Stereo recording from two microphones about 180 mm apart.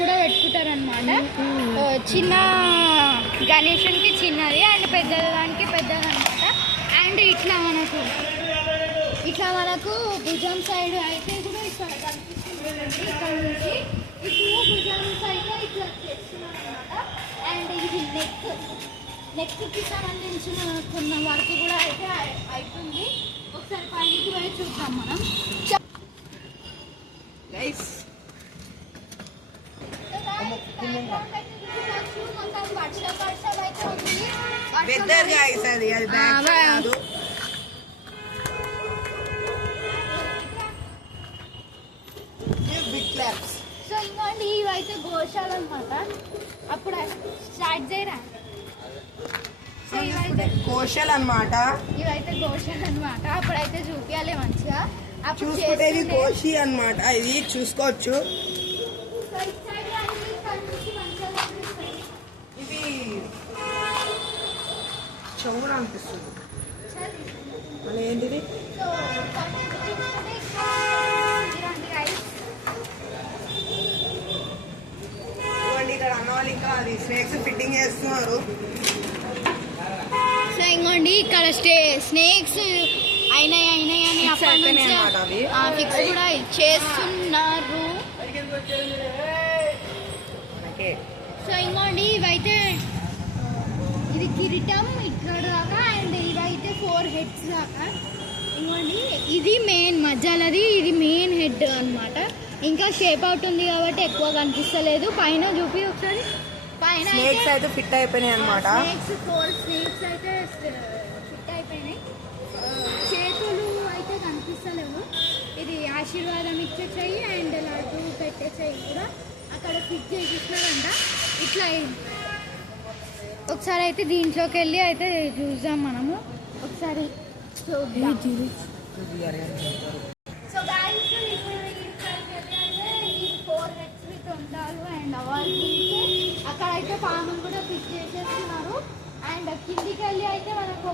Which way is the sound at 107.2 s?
20° right (ahead or behind).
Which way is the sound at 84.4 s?
35° right (ahead or behind).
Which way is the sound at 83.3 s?
35° left (ahead or behind).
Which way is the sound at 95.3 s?
90° left.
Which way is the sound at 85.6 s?
40° left (ahead or behind).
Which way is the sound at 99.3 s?
70° left (ahead or behind).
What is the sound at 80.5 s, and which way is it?
Speech, 75° left (ahead or behind).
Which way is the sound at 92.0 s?
70° left (ahead or behind).